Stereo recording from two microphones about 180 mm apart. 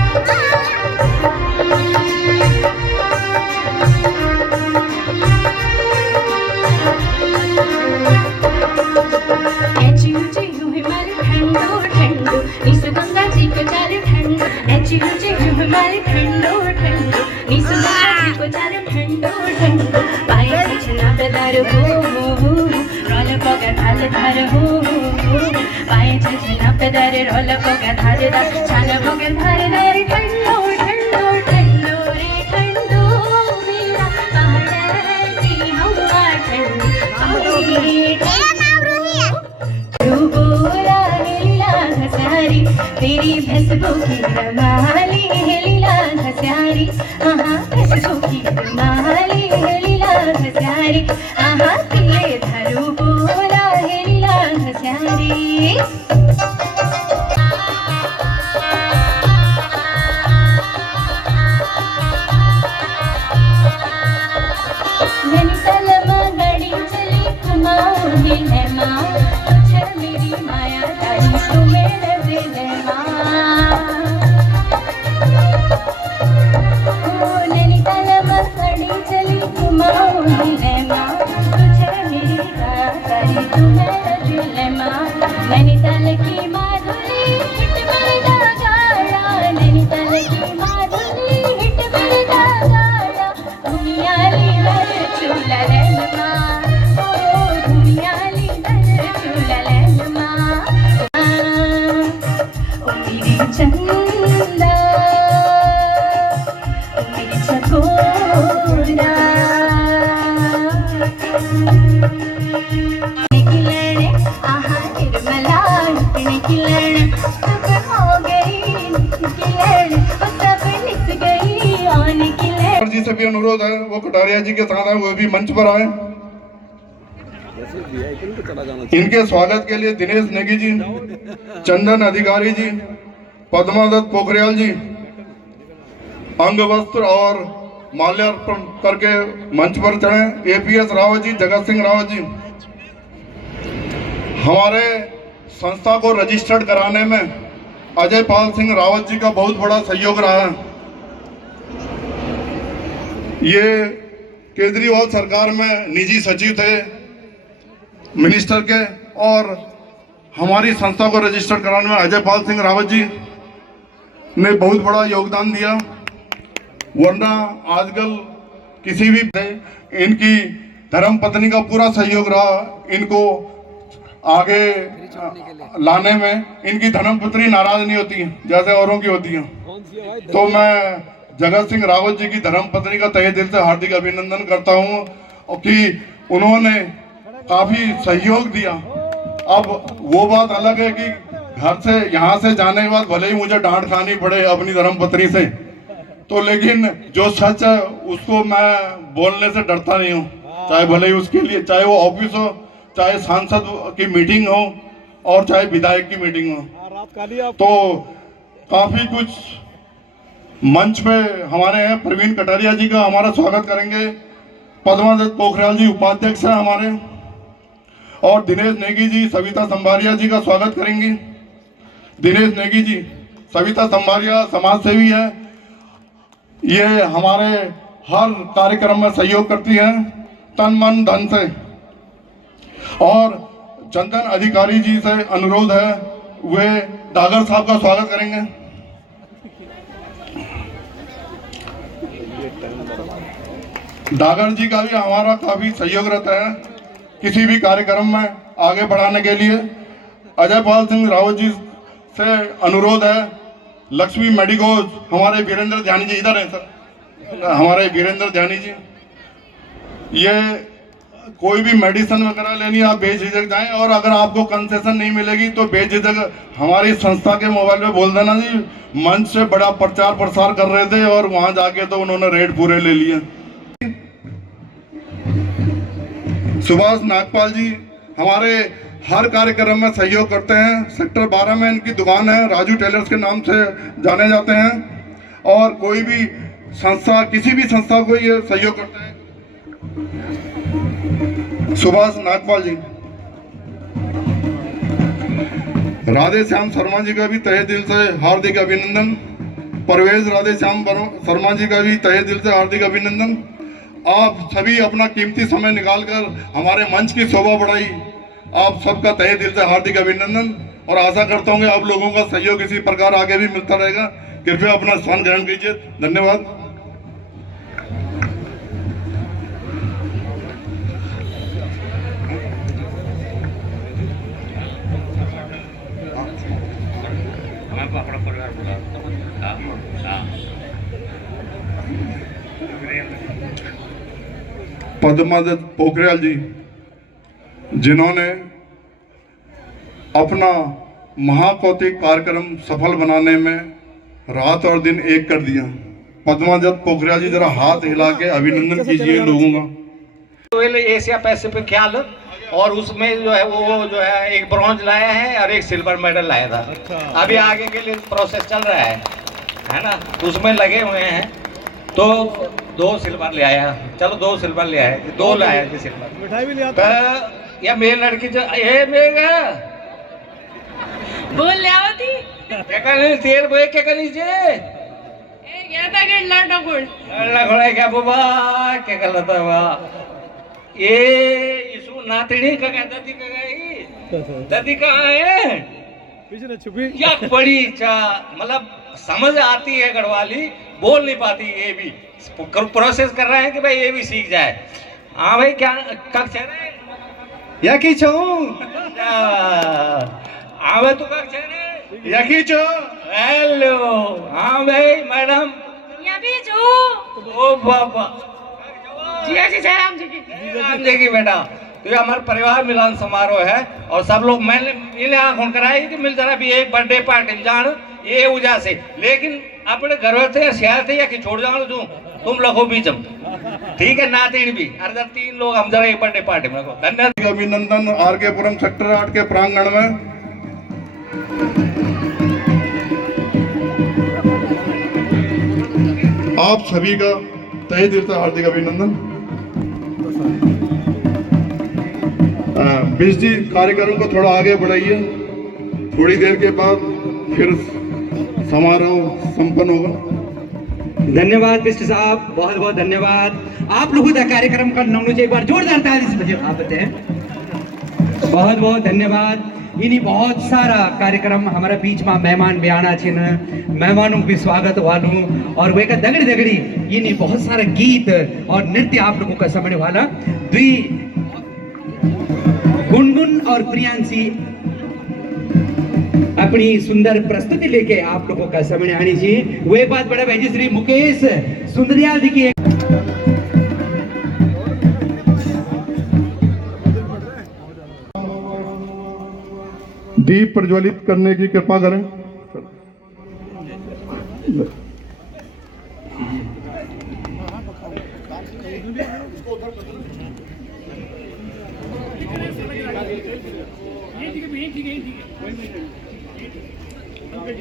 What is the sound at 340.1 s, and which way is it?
A man's voice, 70° left (ahead or behind).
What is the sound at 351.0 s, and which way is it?
A man's voice, 35° left (ahead or behind).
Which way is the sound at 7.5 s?
20° left (ahead or behind).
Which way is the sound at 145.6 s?
55° left (ahead or behind).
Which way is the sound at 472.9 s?
75° left (ahead or behind).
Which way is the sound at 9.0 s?
20° left (ahead or behind).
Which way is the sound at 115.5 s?
10° right (ahead or behind).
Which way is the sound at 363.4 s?
35° left (ahead or behind).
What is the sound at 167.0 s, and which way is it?
Speech, 60° left (ahead or behind).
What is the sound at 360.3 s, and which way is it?
A man's voice, 35° left (ahead or behind).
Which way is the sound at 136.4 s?
60° left (ahead or behind).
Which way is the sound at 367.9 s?
55° left (ahead or behind).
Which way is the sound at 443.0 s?
50° left (ahead or behind).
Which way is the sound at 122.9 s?
60° left (ahead or behind).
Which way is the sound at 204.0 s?
35° left (ahead or behind).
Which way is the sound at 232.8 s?
35° left (ahead or behind).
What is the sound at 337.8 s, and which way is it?
A man's voice, 70° left (ahead or behind).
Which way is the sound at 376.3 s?
60° left (ahead or behind).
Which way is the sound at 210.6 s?
35° left (ahead or behind).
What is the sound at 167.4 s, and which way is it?
Speech, 45° left (ahead or behind).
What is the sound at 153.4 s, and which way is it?
A man's voice, 65° left (ahead or behind).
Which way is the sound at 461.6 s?
70° left (ahead or behind).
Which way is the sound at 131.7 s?
60° left (ahead or behind).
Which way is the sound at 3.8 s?
20° left (ahead or behind).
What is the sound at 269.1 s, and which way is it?
A man's voice, 35° left (ahead or behind).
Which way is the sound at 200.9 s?
35° left (ahead or behind).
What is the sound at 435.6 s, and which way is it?
Music, 60° left (ahead or behind).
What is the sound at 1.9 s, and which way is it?
Music, 20° left (ahead or behind).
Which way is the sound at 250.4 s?
35° left (ahead or behind).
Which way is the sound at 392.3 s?
65° left (ahead or behind).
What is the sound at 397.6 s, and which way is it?
A man's voice, 65° left (ahead or behind).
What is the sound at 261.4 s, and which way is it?
A man's voice, 40° left (ahead or behind).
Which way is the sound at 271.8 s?
50° left (ahead or behind).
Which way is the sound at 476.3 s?
65° left (ahead or behind).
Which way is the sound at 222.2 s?
40° left (ahead or behind).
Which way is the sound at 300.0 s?
80° left.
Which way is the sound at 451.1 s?
70° left (ahead or behind).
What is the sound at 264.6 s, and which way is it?
A man's voice, 35° left (ahead or behind).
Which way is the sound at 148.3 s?
65° left (ahead or behind).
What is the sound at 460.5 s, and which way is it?
A man's voice, 65° left (ahead or behind).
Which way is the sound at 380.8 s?
65° left (ahead or behind).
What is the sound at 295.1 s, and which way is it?
Speech, 75° left (ahead or behind).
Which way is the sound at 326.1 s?
75° left (ahead or behind).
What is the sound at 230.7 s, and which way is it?
A man's voice, 35° left (ahead or behind).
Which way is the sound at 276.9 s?
70° left (ahead or behind).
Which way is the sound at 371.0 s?
60° left (ahead or behind).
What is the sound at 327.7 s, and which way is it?
A man's voice, 75° left (ahead or behind).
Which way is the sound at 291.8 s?
90° left.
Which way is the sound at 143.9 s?
55° left (ahead or behind).